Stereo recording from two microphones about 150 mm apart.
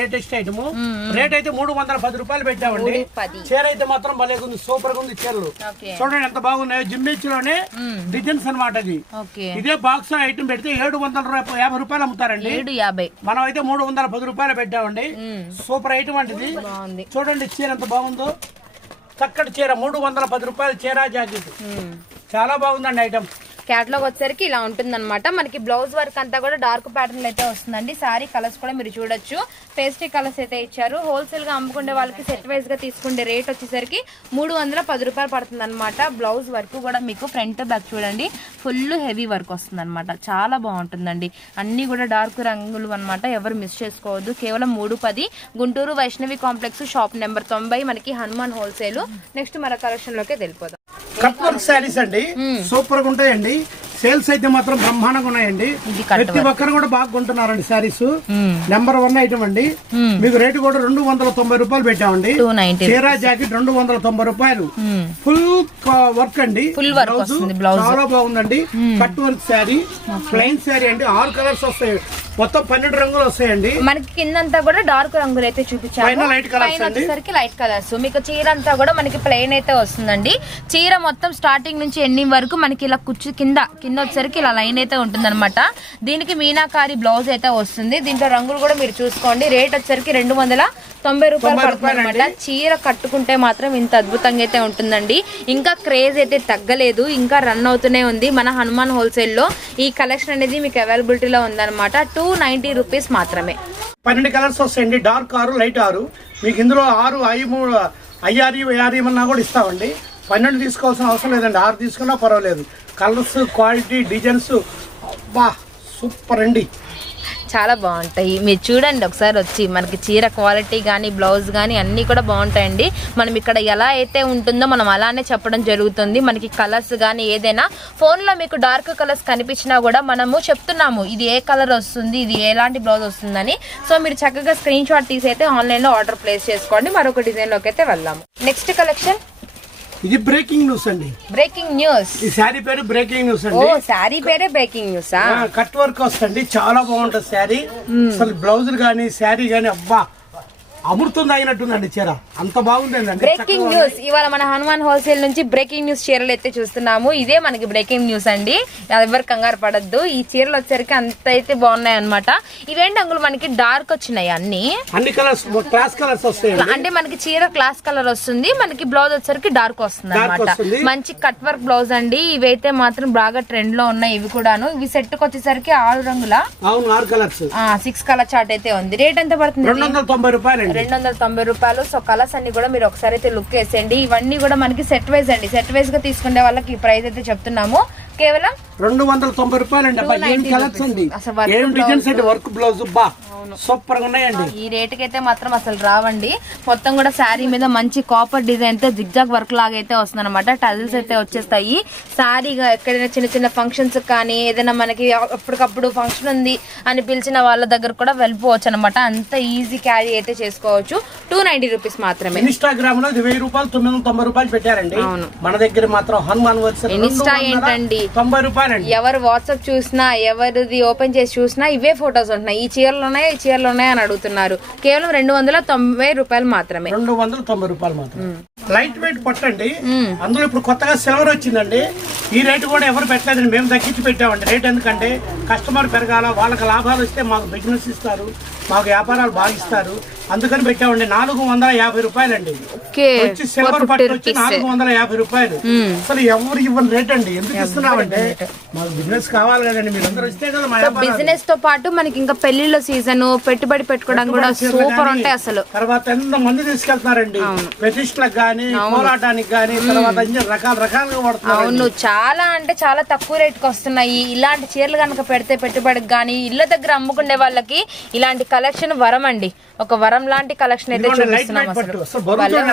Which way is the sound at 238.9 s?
5° left (ahead or behind).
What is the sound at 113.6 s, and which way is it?
Speech, 5° left (ahead or behind).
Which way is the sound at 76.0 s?
Centre (ahead or behind).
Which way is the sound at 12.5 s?
Centre (ahead or behind).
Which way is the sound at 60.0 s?
5° left (ahead or behind).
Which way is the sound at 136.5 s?
5° right (ahead or behind).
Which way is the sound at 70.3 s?
25° left (ahead or behind).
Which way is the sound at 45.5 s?
5° left (ahead or behind).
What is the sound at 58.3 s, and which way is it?
Speech, centre (ahead or behind).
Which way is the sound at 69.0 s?
30° left (ahead or behind).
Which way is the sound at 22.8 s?
5° right (ahead or behind).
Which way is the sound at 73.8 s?
5° right (ahead or behind).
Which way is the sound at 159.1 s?
5° left (ahead or behind).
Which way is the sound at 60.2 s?
20° left (ahead or behind).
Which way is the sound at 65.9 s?
15° left (ahead or behind).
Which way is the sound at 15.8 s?
20° left (ahead or behind).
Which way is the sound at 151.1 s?
15° left (ahead or behind).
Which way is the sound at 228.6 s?
5° left (ahead or behind).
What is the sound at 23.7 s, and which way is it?
Speech, 5° left (ahead or behind).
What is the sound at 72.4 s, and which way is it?
Speech, 15° left (ahead or behind).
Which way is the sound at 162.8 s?
5° left (ahead or behind).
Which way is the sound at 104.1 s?
5° left (ahead or behind).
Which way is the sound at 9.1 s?
Centre (ahead or behind).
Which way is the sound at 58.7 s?
20° left (ahead or behind).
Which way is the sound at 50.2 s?
Centre (ahead or behind).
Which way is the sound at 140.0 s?
25° left (ahead or behind).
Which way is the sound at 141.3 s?
5° left (ahead or behind).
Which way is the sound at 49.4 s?
10° left (ahead or behind).